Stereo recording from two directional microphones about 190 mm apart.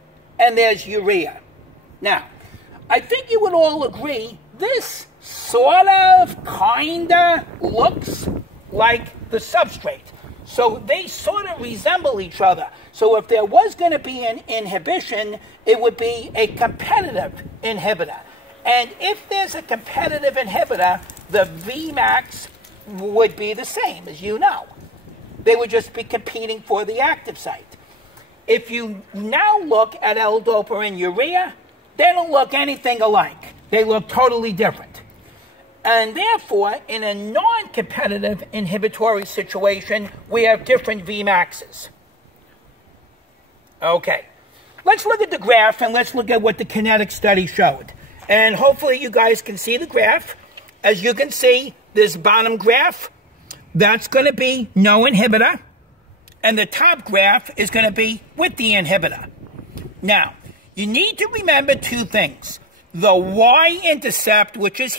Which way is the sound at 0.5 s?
40° right (ahead or behind).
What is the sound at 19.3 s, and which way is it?
Speech, 10° right (ahead or behind).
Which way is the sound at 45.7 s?
35° right (ahead or behind).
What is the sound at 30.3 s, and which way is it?
Speech, 15° right (ahead or behind).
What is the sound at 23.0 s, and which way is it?
Speech, 25° right (ahead or behind).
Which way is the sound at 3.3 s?
30° right (ahead or behind).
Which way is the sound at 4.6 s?
20° right (ahead or behind).